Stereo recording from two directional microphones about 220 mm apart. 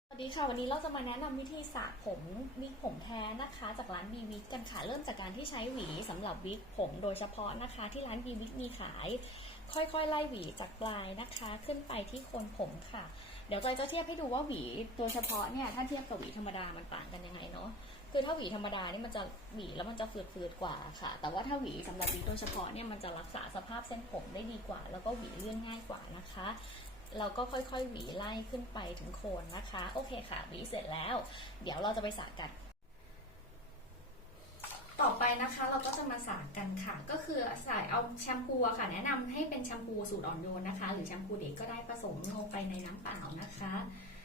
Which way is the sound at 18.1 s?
20° left (ahead or behind).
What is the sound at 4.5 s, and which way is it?
A woman's voice, 20° left (ahead or behind).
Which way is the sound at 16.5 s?
25° left (ahead or behind).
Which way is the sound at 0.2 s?
20° left (ahead or behind).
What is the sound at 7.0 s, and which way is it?
A woman's voice, 25° left (ahead or behind).